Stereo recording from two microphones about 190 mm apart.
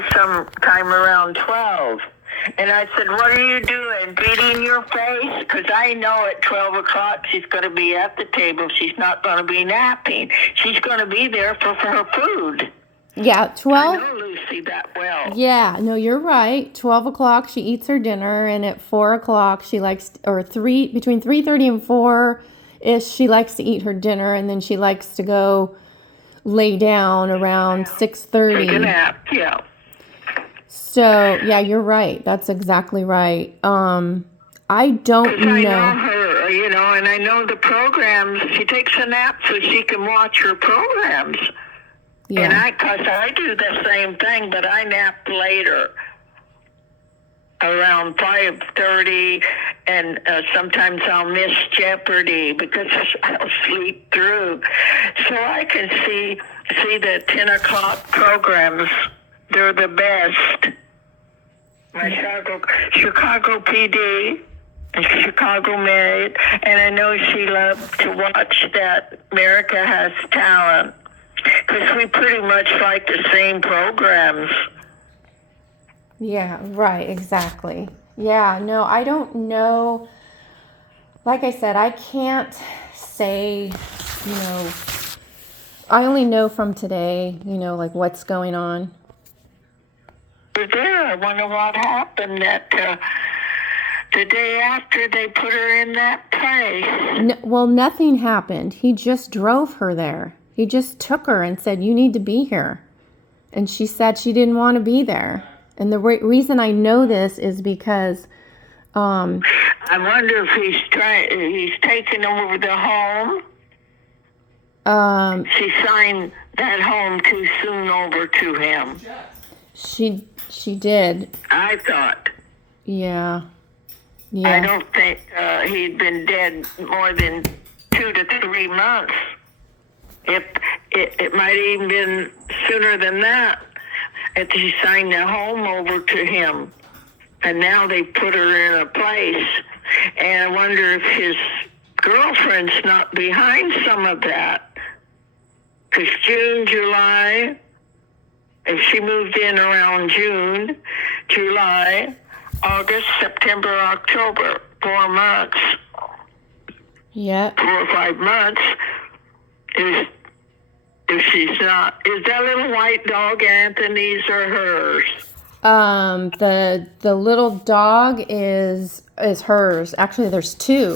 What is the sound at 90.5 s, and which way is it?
Speech, 55° left (ahead or behind).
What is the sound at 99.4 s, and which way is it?
A woman's voice, 15° left (ahead or behind).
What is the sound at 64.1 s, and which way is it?
Cash register, 45° left (ahead or behind).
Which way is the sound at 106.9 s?
20° left (ahead or behind).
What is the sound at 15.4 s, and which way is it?
Speech, 25° left (ahead or behind).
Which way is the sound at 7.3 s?
90° left.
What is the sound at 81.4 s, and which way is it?
A woman's voice, 20° left (ahead or behind).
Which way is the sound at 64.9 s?
45° left (ahead or behind).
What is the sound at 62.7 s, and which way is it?
Speech, 35° left (ahead or behind).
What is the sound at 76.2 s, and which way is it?
A woman's voice, 20° left (ahead or behind).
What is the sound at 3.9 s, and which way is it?
Speech, 20° left (ahead or behind).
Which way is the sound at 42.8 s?
45° left (ahead or behind).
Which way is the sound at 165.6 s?
25° left (ahead or behind).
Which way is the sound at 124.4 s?
50° left (ahead or behind).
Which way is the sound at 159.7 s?
50° left (ahead or behind).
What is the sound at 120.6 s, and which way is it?
Speech, 20° left (ahead or behind).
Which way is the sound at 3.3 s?
15° left (ahead or behind).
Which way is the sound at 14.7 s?
45° left (ahead or behind).